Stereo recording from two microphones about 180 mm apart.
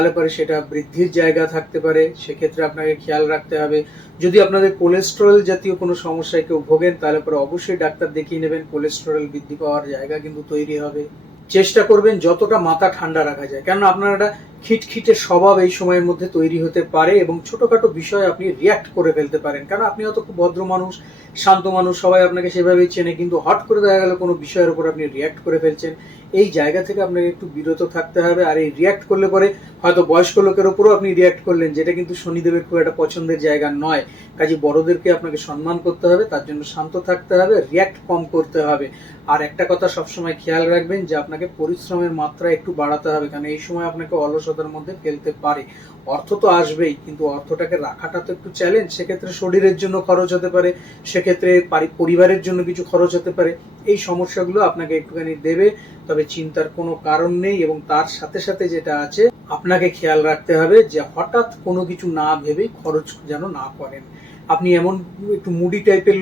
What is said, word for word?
তাহলে পরে সেটা বৃদ্ধির জায়গা থাকতে পারে, সেক্ষেত্রে আপনাকে খেয়াল রাখতে হবে। যদি আপনাদের কোলেস্টেরল জাতীয় কোনো সমস্যায় কেউ ভোগেন তাহলে পরে অবশ্যই ডাক্তার দেখিয়ে নেবেন, কোলেস্টেরল বৃদ্ধি পাওয়ার জায়গা কিন্তু তৈরি হবে। চেষ্টা করবেন যতটা মাথা ঠান্ডা রাখা যায়, কেননা আপনার একটা খিটখিটে স্বভাব এই সময়ের মধ্যে তৈরি হতে পারে এবং ছোটখাটো বিষয়ে আপনি রিয়াক্ট করে ফেলতে পারেন, কারণ আপনি হয়তো খুব ভদ্র মানুষ, শান্ত মানুষ, সবাই আপনাকে সেভাবেই চেনে, কিন্তু হট করে দেখা গেল কোনো বিষয়ের উপর আপনি রিয়াক্ট করে ফেলছেন। এই জায়গা থেকে আপনাকে একটু বিরত থাকতে হবে। আর এই রিয়াক্ট করলে পরে হয়তো বয়স্ক লোকের উপরও আপনি রিয়াক্ট করলেন, যেটা কিন্তু শনিদেবের খুব একটা পছন্দের জায়গা নয়। কাজে বড়দেরকে আপনাকে সম্মান করতে হবে, তার জন্য শান্ত থাকতে হবে, রিয়াক্ট কম করতে হবে। আর একটা কথা সবসময় খেয়াল রাখবেন যে আপনাকে পরিশ্রমের মাত্রা একটু বাড়াতে হবে, কারণ এই সময় আপনাকে অলসতার মধ্যে ফেলতে পারে। অর্থ তো আসবেই, কিন্তু অর্থটাকে রাখাটা তো একটু চ্যালেঞ্জ। সেক্ষেত্রে শরীরের জন্য খরচ হতে পারে, সেক্ষেত্রে পরিবারের জন্য কিছু খরচ হতে পারে। এই সমস্যাগুলো আপনাকে একটুখানি দেবে, তবে চিন্তার কোনো কারণ নেই। এবং তার সাথে সাথে যেটা আছে, আপনাকে খেয়াল রাখতে হবে যে হঠাৎ কোনো কিছু না ভেবেই খরচ যেন না করেন। আপনি এমন একটু মুডি টাইপের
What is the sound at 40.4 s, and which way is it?
Speech, 10° left (ahead or behind).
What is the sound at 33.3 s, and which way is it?
Speech, 10° left (ahead or behind).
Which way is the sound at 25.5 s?
10° left (ahead or behind).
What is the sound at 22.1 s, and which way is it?
Speech, 10° left (ahead or behind).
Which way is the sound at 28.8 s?
10° left (ahead or behind).